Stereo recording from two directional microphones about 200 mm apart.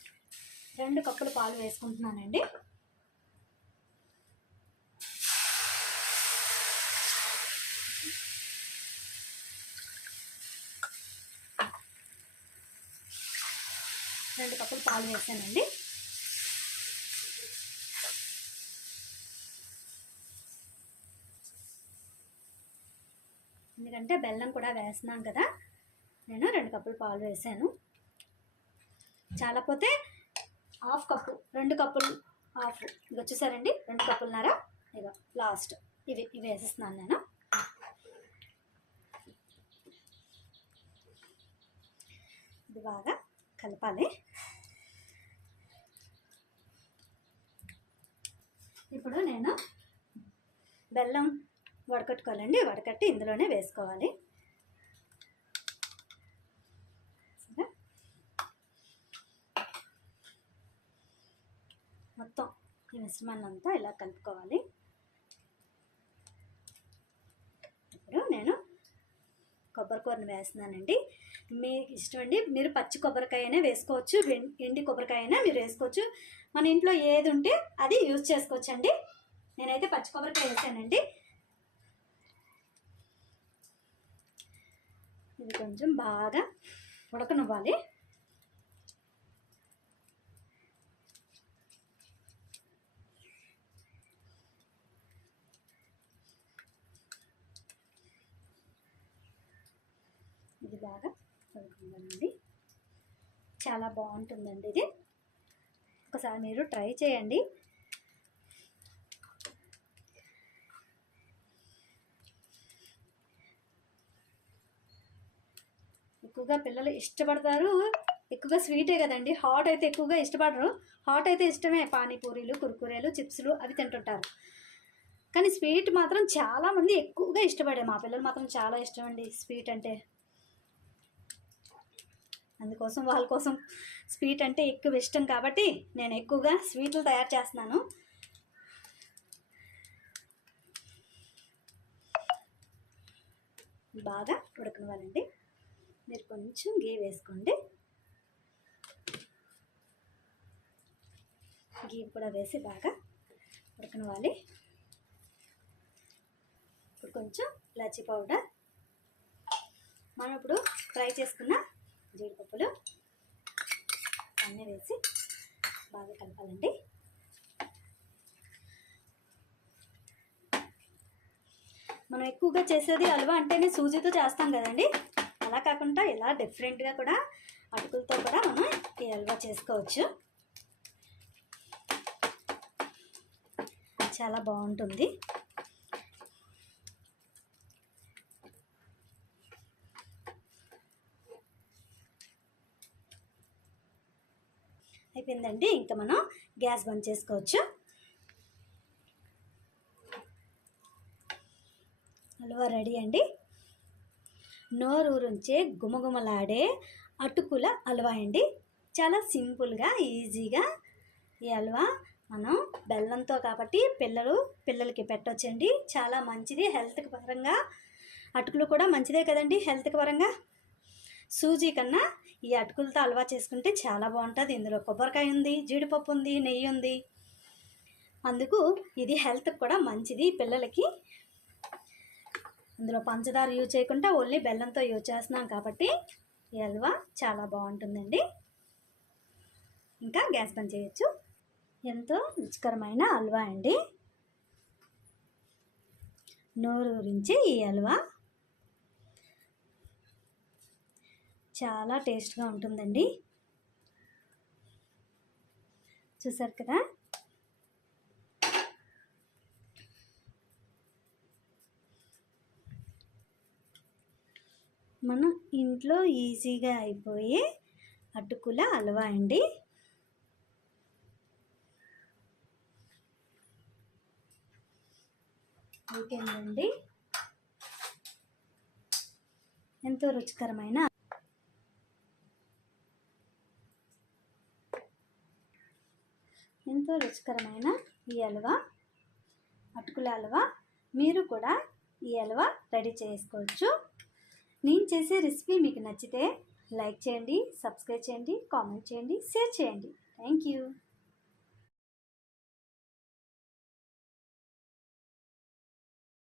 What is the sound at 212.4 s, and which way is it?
Speech, 30° left (ahead or behind).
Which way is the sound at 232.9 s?
35° left (ahead or behind).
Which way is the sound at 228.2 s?
35° left (ahead or behind).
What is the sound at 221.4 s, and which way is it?
Speech, 35° left (ahead or behind).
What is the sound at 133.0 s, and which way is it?
A woman's voice, 30° left (ahead or behind).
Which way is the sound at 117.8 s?
40° left (ahead or behind).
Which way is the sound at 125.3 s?
35° left (ahead or behind).